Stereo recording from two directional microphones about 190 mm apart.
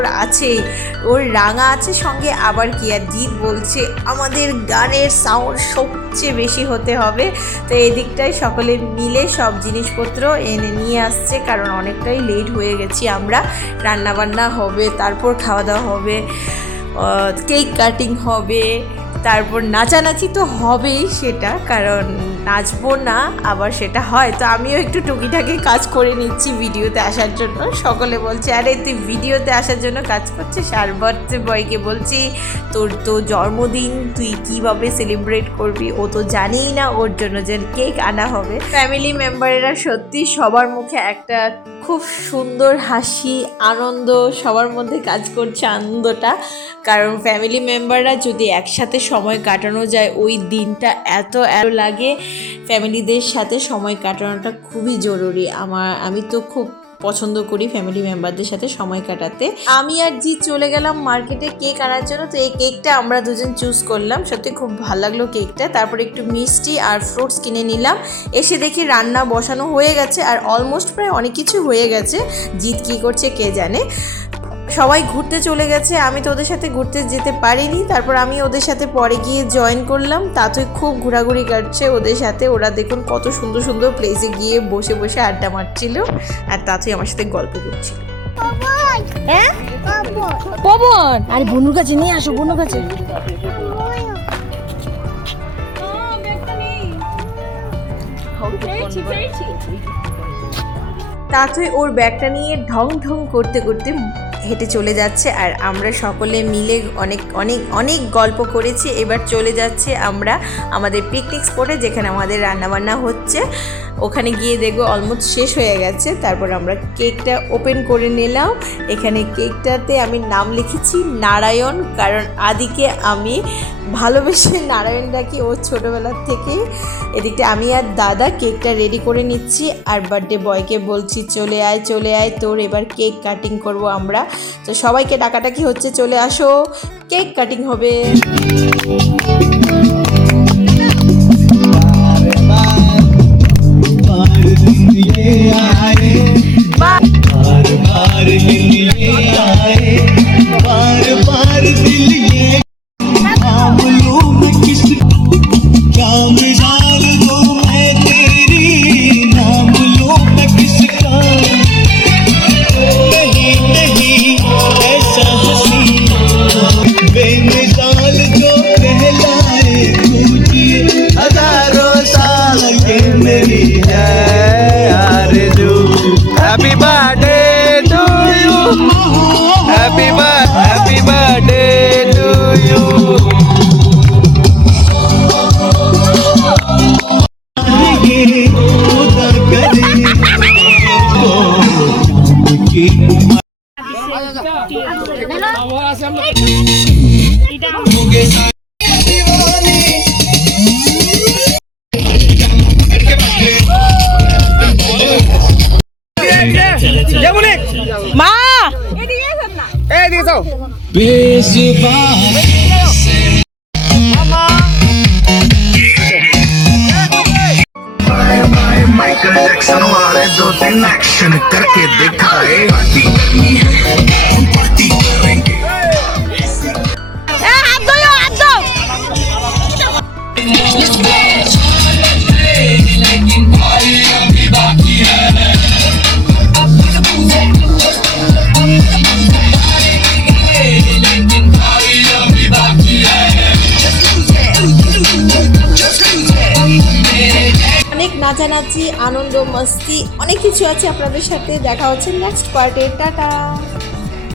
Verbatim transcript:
আছেই, ওর রাঙা আছে সঙ্গে, আবার কি আর জিৎ বলছে আমাদের গানের সাউন্ড সবচেয়ে বেশি হতে হবে। তো এদিকটায় সকলে মিলে সব জিনিসপত্র এনে নিয়ে আসছে, কারণ অনেকটাই লেট হয়ে গেছি আমরা। রান্নাবান্না হবে, তারপর খাওয়া দাওয়া হবে, কেক কাটিং হবে, তারপর নাচানাচি তো হবেই, সেটা কারণ নাচবো না আবার সেটা হয়। তো আমিও একটু টুকিটাকি কাজ করে নিচ্ছি ভিডিওতে আসার জন্য। সকলে বলছে আরে তুই ভিডিওতে আসার জন্য কাজ করছিস, আর বার্থডে বয়কে বলছি তোর তো জন্মদিন তুই কীভাবে সেলিব্রেট করবি, ও তো জানেই না ওর জন্য যে কেক আনা হবে। ফ্যামিলি মেম্বারেরা সত্যি সবার মুখে একটা খুব সুন্দর হাসি, আনন্দ সবার মধ্যে কাজ করছে আনন্দটা। কারণ ফ্যামিলি মেম্বাররা যদি একসাথে সময় কাটানো যায় ওই দিনটা এত এত লাগে। ফ্যামিলিদের সাথে সময় কাটানোটা খুবই জরুরি। আমার আমি তো খুব পছন্দ করি ফ্যামিলি মেম্বারদের সাথে সময় কাটাতে। আমি আর জি চলে গেলাম মার্কেটে কেক আনার জন্য। তো এই কেকটা আমরা দুজন চুজ করলাম, সত্যি খুব ভালো লাগলো কেকটা। তারপরে একটু মিষ্টি আর ফ্রুটস কিনে নিলাম। এসে দেখি রান্না বসানো হয়ে গেছে, আর অলমোস্ট প্রায় অনেক কিছু হয়ে গেছে। জিৎ কী করছে কে জানে। সবাই ঘুরতে চলে গেছে, আমি তো ওদের সাথে ঘুরতে যেতে পারিনি। তারপর আমি ওদের সাথে পরে গিয়ে জয়েন করলাম। তাতে খুব ঘোরাঘুরি কাটছে ওদের সাথে। ওরা দেখুন কত সুন্দর সুন্দর প্লেসে গিয়ে বসে বসে আড্ডা মারছিল, আর তাতেই আমার সাথে গল্প করছিল। হ্যাঁ পবন, আরে বনুর কাছে নিয়ে আসো, বনুর কাছে। তাতে ওর ব্যাগটা নিয়ে ঢং ঢং করতে করতে হেঁটে চলে যাচ্ছে, আর আমরা সকলে মিলে অনেক অনেক অনেক গল্প করেছি। এবার চলে যাচ্ছে আমরা আমাদের পিকনিক স্পটে, যেখানে আমাদের রান্নাবান্না হচ্ছে। ওখানে গিয়ে দেখবো অলমোস্ট শেষ হয়ে গেছে। তারপর আমরা কেকটা ওপেন করে নিলাম। এখানে কেকটাতে আমি নাম লিখেছি নারায়ণ, কারণ আদিকে আমি ভালোবেসে নারায়ণ ডাকি ও ছোটোবেলার থেকে। এদিকটা আমি আর দাদা কেকটা রেডি করে নিচ্ছি, আর বার্থডে বয়কে বলছি চলে আয় চলে আয়, তোর এবার কেক কাটিং করব আমরা। তো সবাইকে ডাকাটাকি হচ্ছে, চলে আসো কেক কাটিং হবে। Happy birthday to you. Happy birthday, happy birthday to you. মা এই দিকে যাও বেজুবা মামা बाय बाय माइकल जैक्सन वाले दो तीन एक्शन करके दिखाए पार्टी करनी है हम पार्टी करेंगे ए हाथ दो हाथ दो लेकिन भाई अभी बाकी है নাচানাচি আনন্দ মস্তি অনেক কিছু আছে আপনাদের সাথে। দেখা হচ্ছে নেক্সট পার্টে। টাটা।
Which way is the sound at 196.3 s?
55° left (ahead or behind).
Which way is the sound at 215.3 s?
5° right (ahead or behind).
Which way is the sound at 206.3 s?
60° left (ahead or behind).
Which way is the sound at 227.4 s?
Centre (ahead or behind).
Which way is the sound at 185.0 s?
30° left (ahead or behind).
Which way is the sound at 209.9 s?
60° left (ahead or behind).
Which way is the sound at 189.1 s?
50° left (ahead or behind).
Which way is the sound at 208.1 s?
Centre (ahead or behind).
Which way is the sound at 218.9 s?
5° left (ahead or behind).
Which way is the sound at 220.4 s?
5° left (ahead or behind).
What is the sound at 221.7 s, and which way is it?
Music, 35° left (ahead or behind).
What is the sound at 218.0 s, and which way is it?
Music, 20° left (ahead or behind).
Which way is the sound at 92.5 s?
25° right (ahead or behind).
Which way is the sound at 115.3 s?
15° left (ahead or behind).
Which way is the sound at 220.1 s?
25° left (ahead or behind).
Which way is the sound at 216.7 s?
40° left (ahead or behind).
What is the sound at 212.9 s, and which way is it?
Music, 65° left (ahead or behind).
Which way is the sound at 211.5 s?
70° left (ahead or behind).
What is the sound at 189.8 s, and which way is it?
Music, 10° right (ahead or behind).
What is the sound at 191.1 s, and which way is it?
Music, 25° left (ahead or behind).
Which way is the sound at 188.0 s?
40° left (ahead or behind).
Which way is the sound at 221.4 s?
25° left (ahead or behind).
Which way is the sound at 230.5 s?
70° left (ahead or behind).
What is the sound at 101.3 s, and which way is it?
A woman's voice, 15° left (ahead or behind).